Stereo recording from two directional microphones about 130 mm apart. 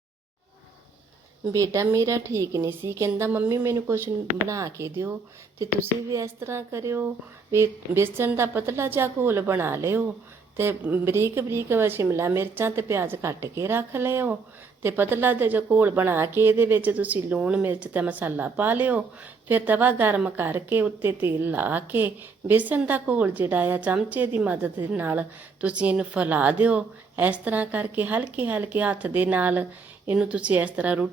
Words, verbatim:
ਬੇਟਾ ਮੇਰਾ ਠੀਕ ਨਹੀਂ ਸੀ, ਕਹਿੰਦਾ ਮੰਮੀ ਮੈਨੂੰ ਕੁਛ ਬਣਾ ਕੇ ਦਿਓ, ਤੇ ਤੁਸੀਂ ਵੀ ਇਸ ਤਰ੍ਹਾਂ ਕਰਿਓ ਵੀ ਬੇਸਣ ਦਾ ਪਤਲਾ ਜਿਹਾ ਘੋਲ ਬਣਾ ਲਿਓ, ਤੇ ਬਰੀਕ ਬਰੀਕ ਸ਼ਿਮਲਾ ਮਿਰਚਾਂ ਤੇ ਪਿਆਜ਼ ਕੱਟ ਕੇ ਰੱਖ ਲਿਓ, ਤੇ ਪਤਲਾ ਜਿਹਾ ਘੋਲ ਬਣਾ ਕੇ ਇਹਦੇ ਵਿੱਚ ਤੁਸੀਂ ਲੂਣ ਮਿਰਚ ਤੇ ਮਸਾਲਾ ਪਾ ਲਿਓ। ਫਿਰ ਤਵਾ ਗਰਮ ਕਰਕੇ ਉੱਤੇ ਤੇਲ ਲਾ ਕੇ ਬੇਸਣ ਦਾ ਘੋਲ ਜਿਹੜਾ ਆ ਚਮਚੇ ਦੀ ਮਦਦ ਦੇ ਨਾਲ ਤੁਸੀਂ ਇਹਨੂੰ ਫੈਲਾ ਦਿਓ। ਇਸ ਤਰ੍ਹਾਂ ਕਰਕੇ ਹਲਕੇ ਹਲਕੇ ਹੱਥ ਦੇ ਨਾਲ ਇਹਨੂੰ ਤੁਸੀਂ ਇਸ ਤਰ੍ਹਾਂ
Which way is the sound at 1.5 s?
25° right (ahead or behind).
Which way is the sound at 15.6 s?
15° right (ahead or behind).